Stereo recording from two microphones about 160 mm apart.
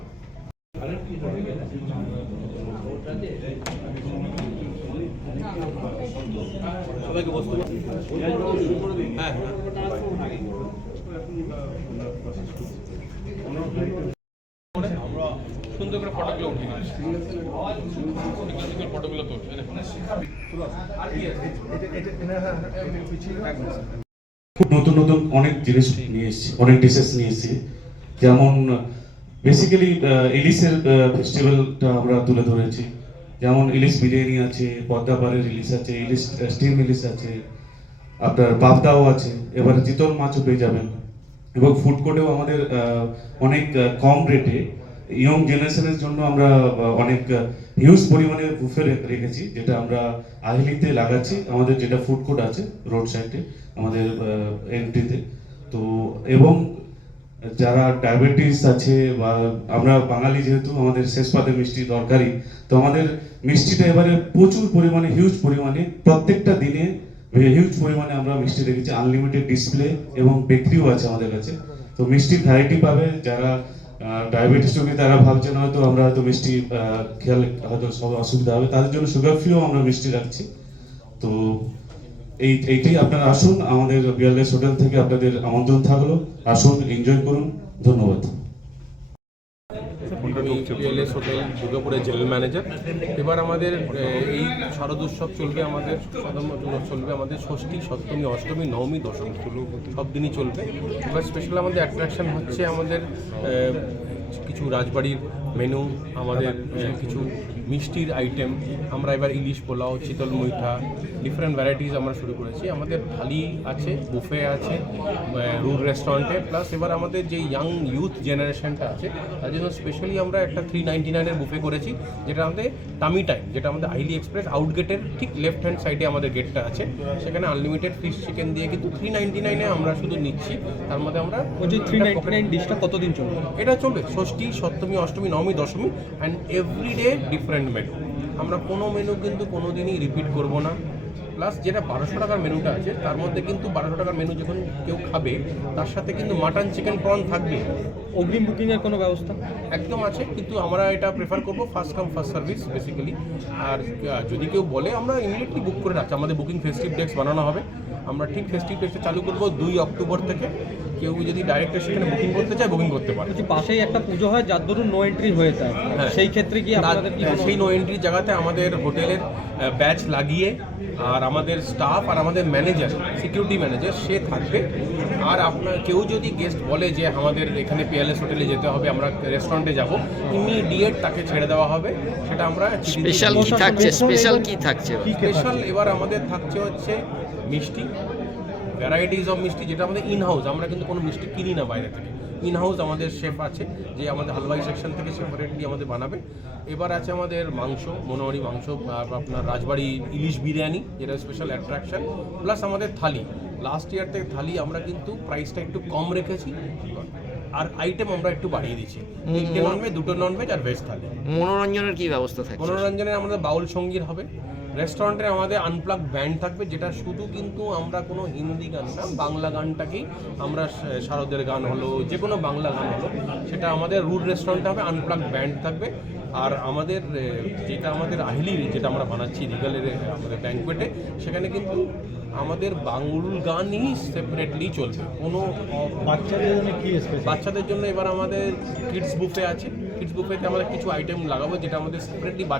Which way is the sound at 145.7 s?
40° right (ahead or behind).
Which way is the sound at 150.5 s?
35° right (ahead or behind).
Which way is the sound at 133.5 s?
35° right (ahead or behind).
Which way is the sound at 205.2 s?
40° right (ahead or behind).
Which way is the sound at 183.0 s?
Centre (ahead or behind).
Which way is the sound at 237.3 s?
35° right (ahead or behind).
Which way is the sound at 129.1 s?
45° right (ahead or behind).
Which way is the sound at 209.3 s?
Centre (ahead or behind).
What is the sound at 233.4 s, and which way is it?
A man's voice, 40° right (ahead or behind).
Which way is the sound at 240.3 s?
35° right (ahead or behind).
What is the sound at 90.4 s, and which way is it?
A man's voice, 40° right (ahead or behind).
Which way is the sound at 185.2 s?
40° right (ahead or behind).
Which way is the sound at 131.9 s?
40° left (ahead or behind).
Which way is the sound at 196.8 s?
40° right (ahead or behind).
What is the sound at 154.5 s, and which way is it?
A man's voice, 35° right (ahead or behind).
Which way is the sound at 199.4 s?
35° right (ahead or behind).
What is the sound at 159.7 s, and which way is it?
A man's voice, 35° right (ahead or behind).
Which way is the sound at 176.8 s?
40° right (ahead or behind).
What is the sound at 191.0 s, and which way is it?
A man's voice, 35° right (ahead or behind).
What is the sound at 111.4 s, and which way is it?
A man's voice, 40° right (ahead or behind).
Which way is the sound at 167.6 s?
35° right (ahead or behind).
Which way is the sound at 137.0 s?
45° right (ahead or behind).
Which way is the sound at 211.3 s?
Centre (ahead or behind).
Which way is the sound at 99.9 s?
40° right (ahead or behind).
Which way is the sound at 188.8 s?
40° right (ahead or behind).